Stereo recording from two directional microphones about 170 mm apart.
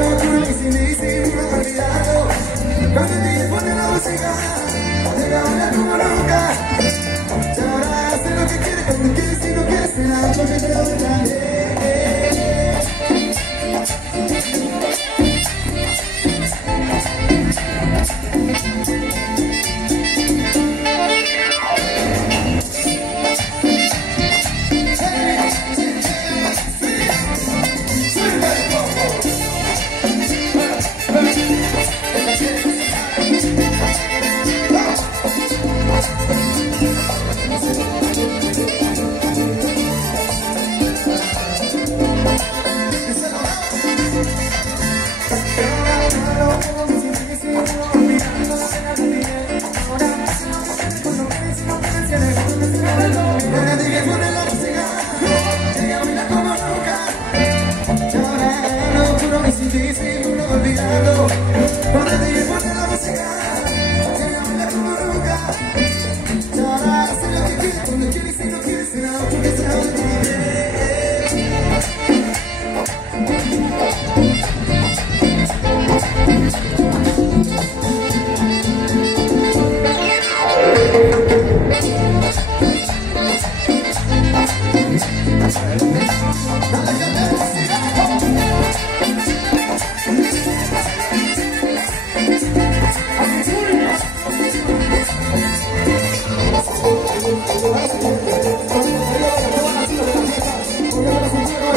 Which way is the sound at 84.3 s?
20° right (ahead or behind).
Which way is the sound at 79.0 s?
25° right (ahead or behind).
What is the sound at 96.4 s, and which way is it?
Music, 20° right (ahead or behind).